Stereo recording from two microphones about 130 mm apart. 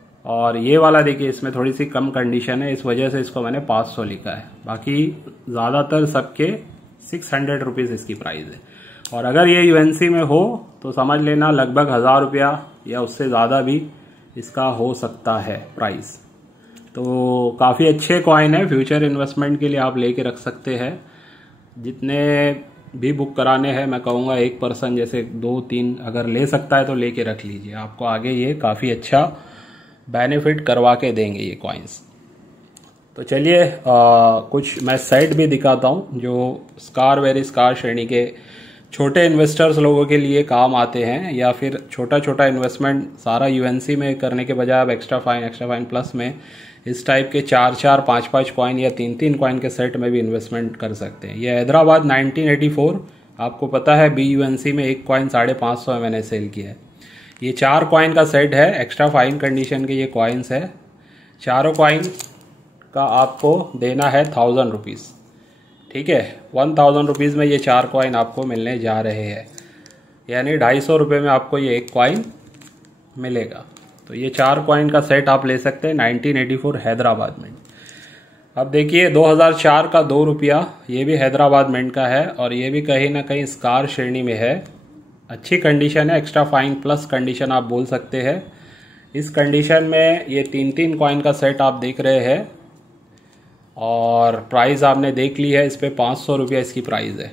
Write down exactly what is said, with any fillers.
और ये वाला देखिए इसमें थोड़ी सी कम कंडीशन है, इस वजह से इसको मैंने पाँच सौ लिखा है। बाकी ज़्यादातर सबके सिक्स हंड्रेड रुपीज़ इसकी प्राइस है। और अगर ये यूएनसी में हो तो समझ लेना लगभग हज़ार रुपया या उससे ज़्यादा भी इसका हो सकता है प्राइस। तो काफ़ी अच्छे कॉइन है, फ्यूचर इन्वेस्टमेंट के लिए आप लेके रख सकते हैं। जितने भी बुक कराने हैं मैं कहूँगा एक पर्सन जैसे दो तीन अगर ले सकता है तो लेके रख लीजिए, आपको आगे ये काफ़ी अच्छा बेनिफिट करवा के देंगे ये कॉइन्स। तो चलिए कुछ मैं सेट भी दिखाता हूँ जो स्कार वेरी स्कार श्रेणी के छोटे इन्वेस्टर्स लोगों के लिए काम आते हैं, या फिर छोटा छोटा इन्वेस्टमेंट सारा यूएनसी में करने के बजाय आप extra fine extra fine plus में इस टाइप के चार चार पाँच पाँच कॉइन या तीन तीन कॉइन के सेट में भी इन्वेस्टमेंट कर सकते हैं। ये हैदराबाद नाइनटीन एटी फोर, आपको पता है बी यूएनसी में एक कॉइन साढ़े पाँच सौ में मैंने सेल किया है। ये चार कॉइन का सेट है, एक्स्ट्रा फाइन कंडीशन के ये कॉइन्स है। चारों कॉइन का आपको देना है थाउजेंड रुपीज़, ठीक है। वन थाउजेंड रुपीज़ में ये चार कॉइन आपको मिलने जा रहे हैं, यानी ढाई सौ रुपये में आपको ये एक कॉइन मिलेगा। तो ये चार कॉइन का सेट आप ले सकते हैं नाइनटीन एटी फोर हैदराबाद में। अब देखिए दो हज़ार चार का दो रुपया, ये भी हैदराबाद मिंट का है और ये भी कहीं ना कहीं स्कार श्रेणी में है। अच्छी कंडीशन है, एक्स्ट्रा फाइन प्लस कंडीशन आप बोल सकते हैं। इस कंडीशन में ये तीन तीन कॉइन का सेट आप देख रहे हैं और प्राइस आपने देख ली है, इस पर पाँच सौ रुपया इसकी प्राइस है।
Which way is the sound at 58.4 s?
Centre (ahead or behind).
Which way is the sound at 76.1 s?
Centre (ahead or behind).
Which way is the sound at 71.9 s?
10° right (ahead or behind).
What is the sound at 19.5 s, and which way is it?
Speech, 5° left (ahead or behind).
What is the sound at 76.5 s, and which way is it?
Speech, 15° right (ahead or behind).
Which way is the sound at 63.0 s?
20° right (ahead or behind).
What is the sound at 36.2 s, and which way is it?
Speech, centre (ahead or behind).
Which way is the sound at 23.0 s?
Centre (ahead or behind).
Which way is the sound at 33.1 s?
25° right (ahead or behind).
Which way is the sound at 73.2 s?
10° right (ahead or behind).